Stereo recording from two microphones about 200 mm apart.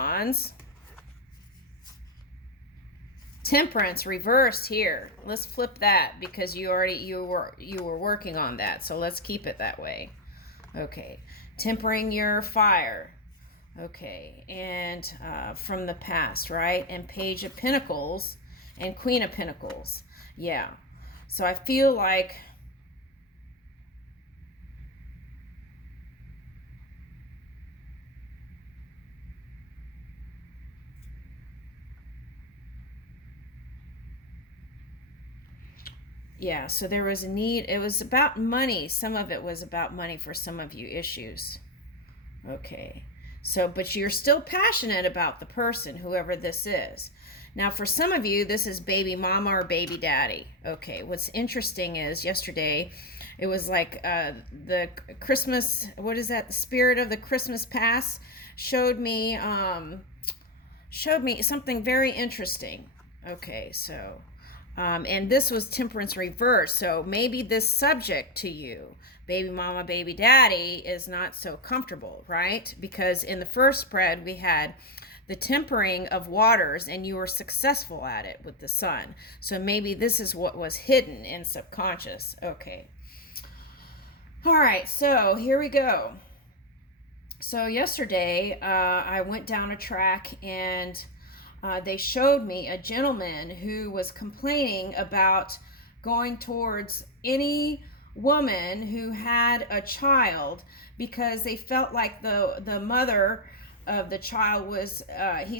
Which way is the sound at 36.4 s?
50° left (ahead or behind).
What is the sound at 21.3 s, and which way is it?
A woman's voice, 50° left (ahead or behind).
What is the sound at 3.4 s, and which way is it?
Speech, 50° left (ahead or behind).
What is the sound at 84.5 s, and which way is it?
A woman's voice, 50° left (ahead or behind).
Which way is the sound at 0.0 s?
50° left (ahead or behind).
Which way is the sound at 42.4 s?
50° left (ahead or behind).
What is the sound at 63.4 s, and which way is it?
A woman's voice, 50° left (ahead or behind).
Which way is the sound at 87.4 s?
50° left (ahead or behind).